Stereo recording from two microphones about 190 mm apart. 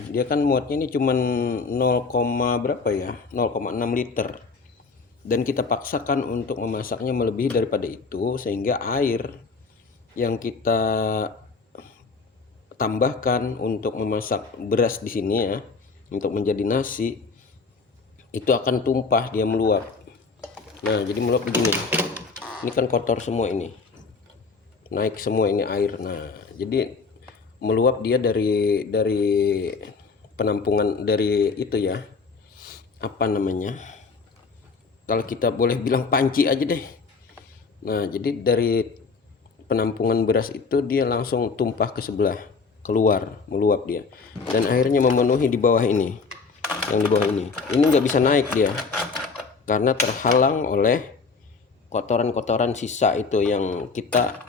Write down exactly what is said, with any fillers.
Dia kan muatnya ini cuman nol, berapa ya, nol koma enam liter, dan kita paksakan untuk memasaknya melebihi daripada itu, sehingga air yang kita tambahkan untuk memasak beras di sini ya, untuk menjadi nasi, itu akan tumpah, dia meluap. Nah, jadi meluap begini. Ini kan kotor semua ini, naik semua ini air. Nah, jadi meluap dia dari dari penampungan dari itu ya, apa namanya, kalau kita boleh bilang panci aja deh. Nah, jadi dari penampungan beras itu dia langsung tumpah ke sebelah, keluar, meluap dia, dan akhirnya memenuhi di bawah ini, yang di bawah ini. Ini nggak bisa naik dia karena terhalang oleh kotoran-kotoran sisa itu yang kita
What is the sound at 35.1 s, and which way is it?
Speech, 45° left (ahead or behind).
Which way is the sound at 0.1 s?
50° left (ahead or behind).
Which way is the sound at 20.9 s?
60° left (ahead or behind).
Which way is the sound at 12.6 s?
50° left (ahead or behind).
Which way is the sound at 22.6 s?
50° left (ahead or behind).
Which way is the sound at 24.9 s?
50° left (ahead or behind).